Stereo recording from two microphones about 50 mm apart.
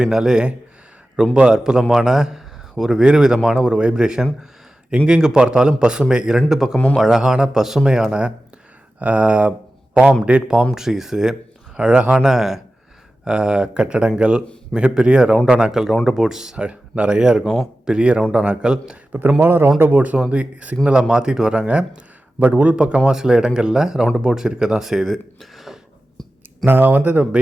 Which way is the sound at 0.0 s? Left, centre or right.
Centre.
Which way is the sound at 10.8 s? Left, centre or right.
Centre.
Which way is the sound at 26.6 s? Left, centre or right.
Right.